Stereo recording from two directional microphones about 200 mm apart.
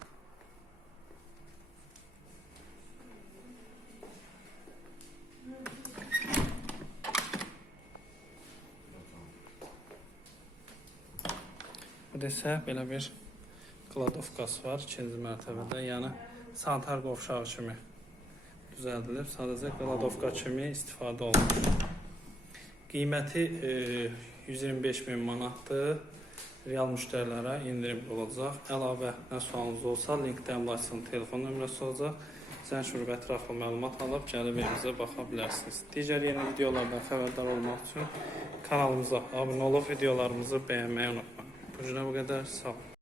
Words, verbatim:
Burada isə belə bir kladovkası var ikinci mərtəbədə, yəni sanitar qovşağı kimi düzəldilib, sadəcə kladovka kimi istifadə olunur. Qiyməti e, yüz iyirmi beş min manatdır, real müştərilərə indirim olacaq. Əlavə nə sualınız olsa, linkdə əmlakçının telefon nömrəsi olacaq. Zəng vurub ətraflı məlumat alıb gəlib evimizə baxa bilərsiniz. Digər yeni videolardan xəbərdar olmaq üçün kanalımıza abunə olub videolarımızı bəyənməyi unutmayın. Bu günə bu qədər, sağ olun.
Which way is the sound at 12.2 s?
10° left (ahead or behind).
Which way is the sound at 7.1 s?
Centre (ahead or behind).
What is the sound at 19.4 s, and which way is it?
Speech, centre (ahead or behind).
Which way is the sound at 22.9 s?
5° right (ahead or behind).